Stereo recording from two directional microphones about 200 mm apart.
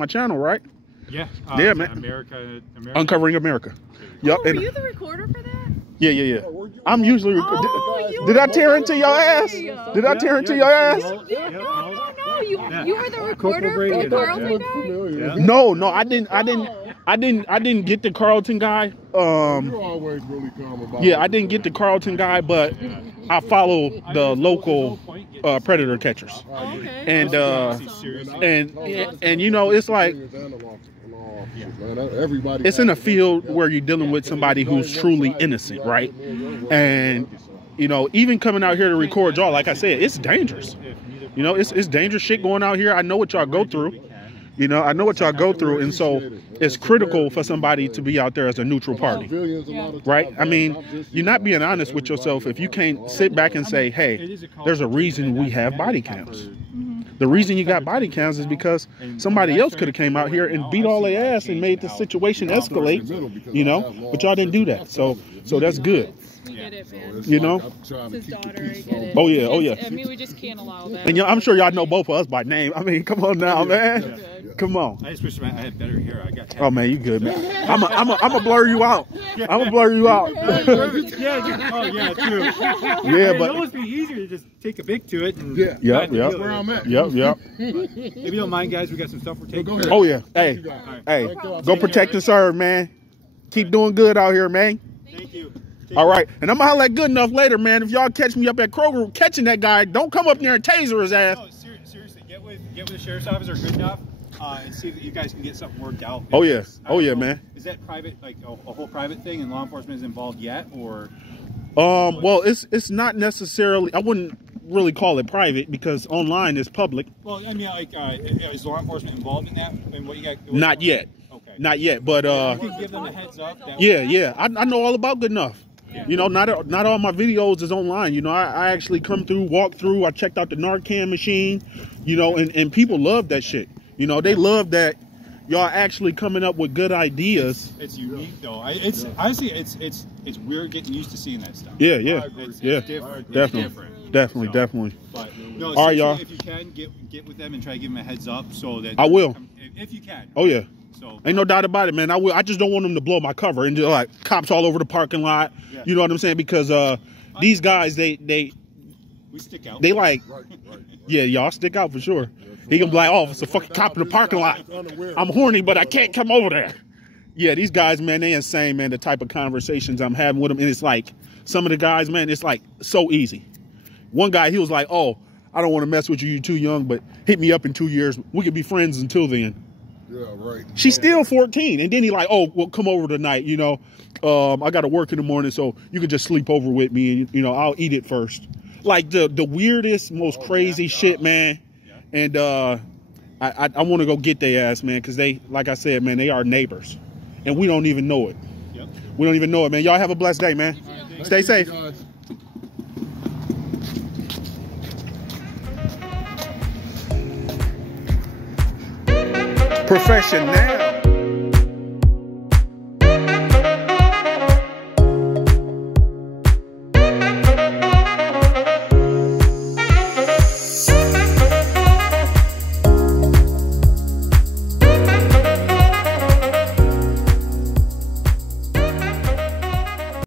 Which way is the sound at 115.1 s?
35° left (ahead or behind).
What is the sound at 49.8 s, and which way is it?
Speech, 25° left (ahead or behind).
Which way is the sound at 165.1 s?
25° left (ahead or behind).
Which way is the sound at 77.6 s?
15° left (ahead or behind).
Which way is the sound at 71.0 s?
20° left (ahead or behind).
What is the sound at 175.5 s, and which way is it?
Speech, 15° left (ahead or behind).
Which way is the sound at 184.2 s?
25° left (ahead or behind).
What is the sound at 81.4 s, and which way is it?
Speech, 55° right (ahead or behind).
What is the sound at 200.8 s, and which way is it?
Speech, 30° left (ahead or behind).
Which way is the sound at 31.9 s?
30° right (ahead or behind).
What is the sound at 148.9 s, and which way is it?
Speech, 35° left (ahead or behind).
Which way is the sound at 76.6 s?
20° left (ahead or behind).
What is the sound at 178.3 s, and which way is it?
Speech, 30° left (ahead or behind).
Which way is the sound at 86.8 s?
25° left (ahead or behind).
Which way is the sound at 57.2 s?
25° left (ahead or behind).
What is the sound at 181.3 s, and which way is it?
Speech, 45° left (ahead or behind).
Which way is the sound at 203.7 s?
65° left (ahead or behind).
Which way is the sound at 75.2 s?
Centre (ahead or behind).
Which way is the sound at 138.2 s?
20° left (ahead or behind).